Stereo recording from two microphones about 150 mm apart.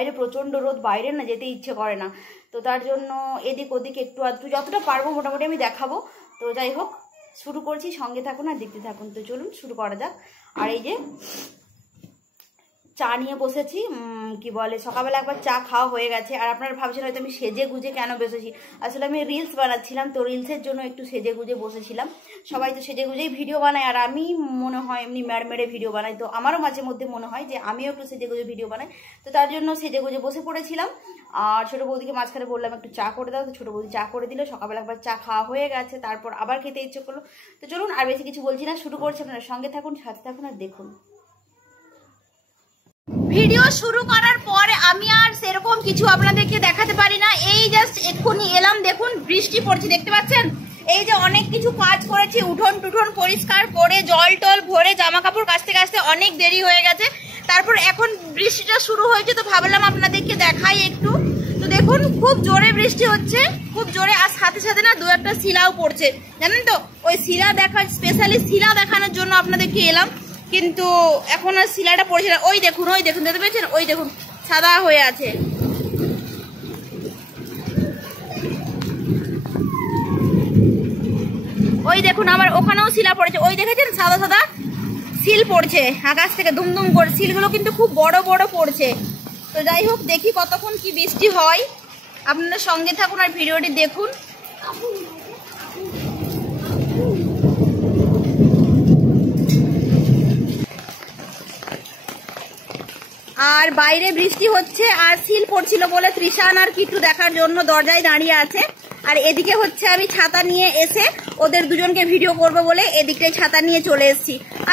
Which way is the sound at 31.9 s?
10° left (ahead or behind).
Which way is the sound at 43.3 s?
5° left (ahead or behind).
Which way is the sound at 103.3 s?
10° left (ahead or behind).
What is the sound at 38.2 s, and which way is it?
A woman's voice, 55° right (ahead or behind).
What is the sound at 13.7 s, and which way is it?
A woman's voice, 5° left (ahead or behind).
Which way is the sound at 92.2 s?
5° left (ahead or behind).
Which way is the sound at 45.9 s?
5° left (ahead or behind).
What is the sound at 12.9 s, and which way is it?
A woman's voice, 5° right (ahead or behind).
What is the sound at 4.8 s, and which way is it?
A woman's voice, 5° left (ahead or behind).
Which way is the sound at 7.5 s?
5° left (ahead or behind).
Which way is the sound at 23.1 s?
5° left (ahead or behind).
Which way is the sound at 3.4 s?
50° right (ahead or behind).